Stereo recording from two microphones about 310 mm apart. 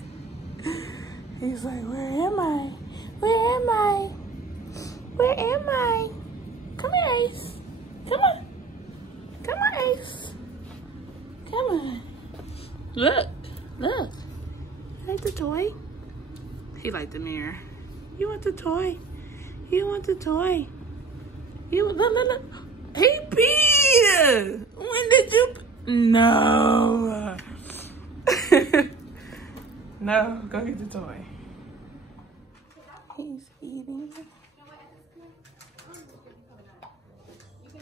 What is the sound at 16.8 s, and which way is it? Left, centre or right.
Speech, centre.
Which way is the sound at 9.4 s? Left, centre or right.
Centre.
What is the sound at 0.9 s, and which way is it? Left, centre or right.
A child's voice, centre.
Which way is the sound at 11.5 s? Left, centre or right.
Centre.